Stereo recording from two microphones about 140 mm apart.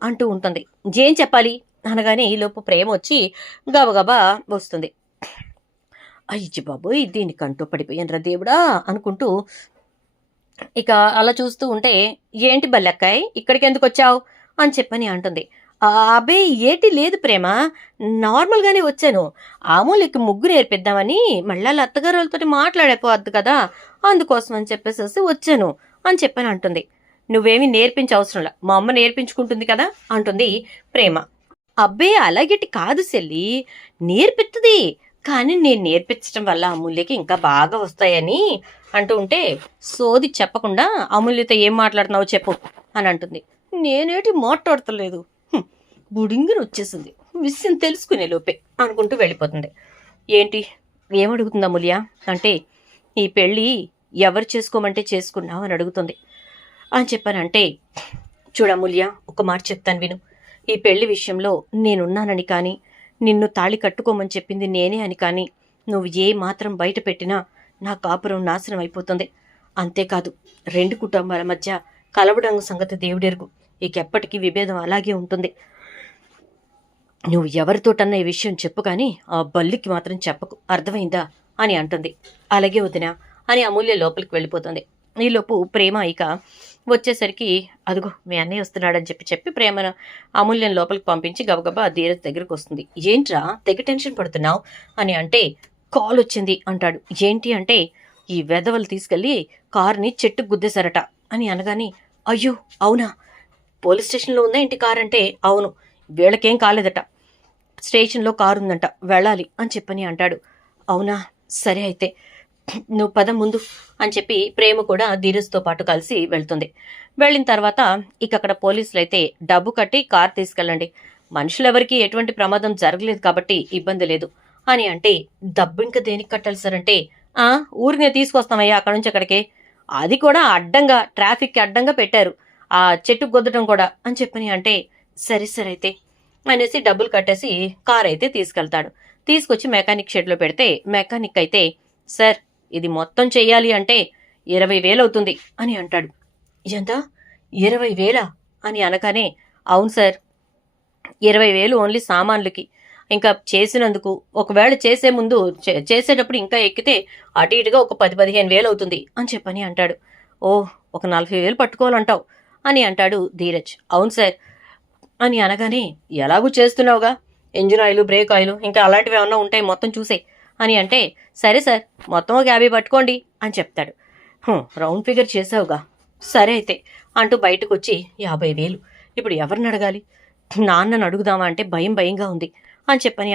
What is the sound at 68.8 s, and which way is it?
A woman's voice, 5° left (ahead or behind).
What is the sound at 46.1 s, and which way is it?
A woman's voice, 10° left (ahead or behind).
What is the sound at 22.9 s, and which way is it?
Speech, centre (ahead or behind).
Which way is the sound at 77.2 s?
10° left (ahead or behind).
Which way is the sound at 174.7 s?
10° left (ahead or behind).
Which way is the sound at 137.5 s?
5° left (ahead or behind).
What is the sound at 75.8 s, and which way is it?
Dog, 10° left (ahead or behind).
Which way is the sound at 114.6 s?
Centre (ahead or behind).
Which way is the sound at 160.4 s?
10° left (ahead or behind).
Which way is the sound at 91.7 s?
5° right (ahead or behind).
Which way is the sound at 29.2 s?
10° right (ahead or behind).